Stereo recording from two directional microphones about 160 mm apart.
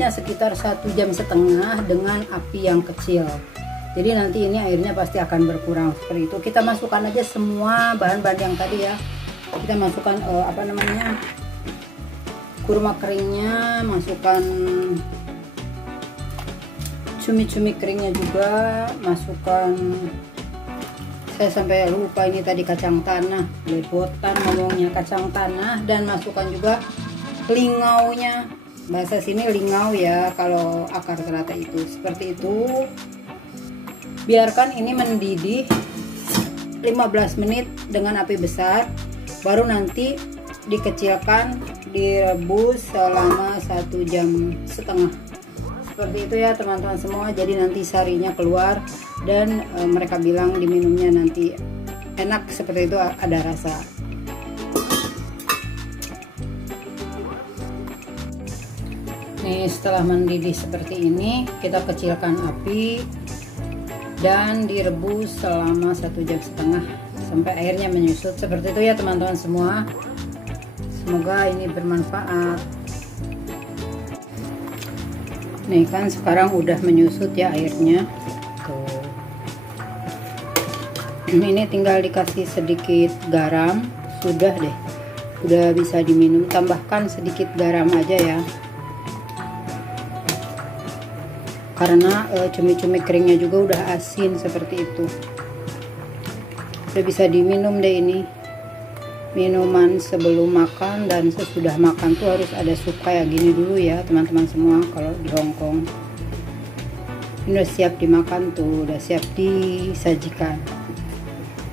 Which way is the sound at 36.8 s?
50° left (ahead or behind).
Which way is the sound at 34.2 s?
35° left (ahead or behind).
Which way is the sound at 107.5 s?
Centre (ahead or behind).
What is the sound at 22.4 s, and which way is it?
Speech, 50° left (ahead or behind).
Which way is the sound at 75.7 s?
Centre (ahead or behind).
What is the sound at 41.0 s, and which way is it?
Speech, 45° left (ahead or behind).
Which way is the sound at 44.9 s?
45° left (ahead or behind).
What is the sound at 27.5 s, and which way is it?
Speech, 50° left (ahead or behind).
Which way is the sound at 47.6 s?
45° left (ahead or behind).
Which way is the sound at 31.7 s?
Centre (ahead or behind).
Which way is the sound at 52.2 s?
45° left (ahead or behind).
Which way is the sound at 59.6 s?
40° left (ahead or behind).